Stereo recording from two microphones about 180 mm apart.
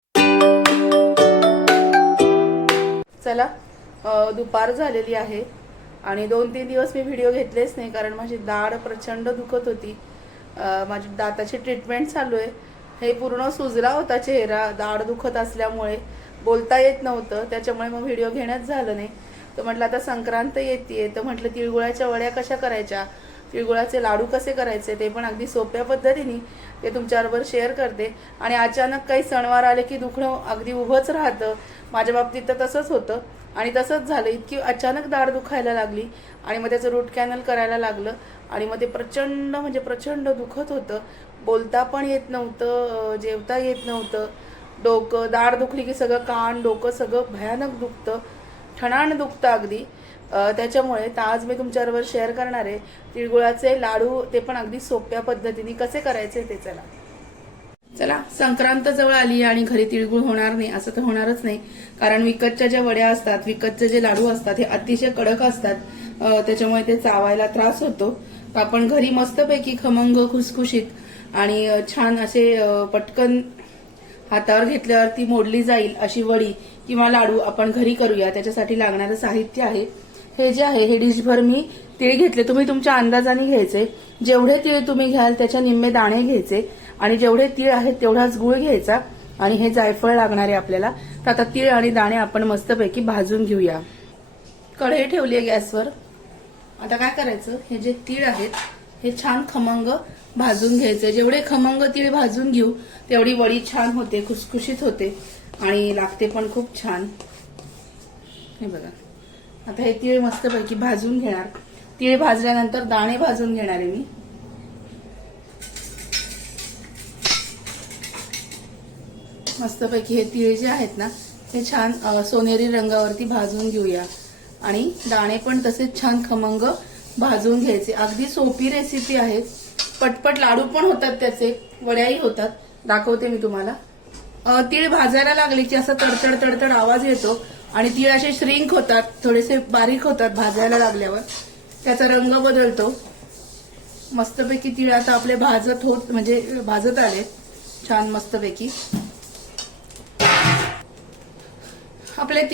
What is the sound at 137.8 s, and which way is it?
A woman's voice, 75° right (ahead or behind).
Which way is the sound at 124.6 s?
70° right (ahead or behind).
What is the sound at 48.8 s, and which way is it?
A woman's voice, 5° right (ahead or behind).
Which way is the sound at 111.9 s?
5° right (ahead or behind).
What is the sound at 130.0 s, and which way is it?
Speech, 55° right (ahead or behind).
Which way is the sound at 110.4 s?
75° left (ahead or behind).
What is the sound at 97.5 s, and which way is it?
A woman's voice, 70° left (ahead or behind).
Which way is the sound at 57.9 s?
50° left (ahead or behind).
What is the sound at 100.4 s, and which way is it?
A woman's voice, 65° left (ahead or behind).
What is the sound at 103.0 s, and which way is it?
Speech, 50° left (ahead or behind).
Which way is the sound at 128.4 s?
90° right.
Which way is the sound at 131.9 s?
45° right (ahead or behind).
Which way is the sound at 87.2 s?
15° left (ahead or behind).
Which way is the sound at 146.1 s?
90° right.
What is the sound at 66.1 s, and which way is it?
A woman's voice, 50° left (ahead or behind).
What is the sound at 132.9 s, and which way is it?
A woman's voice, 15° right (ahead or behind).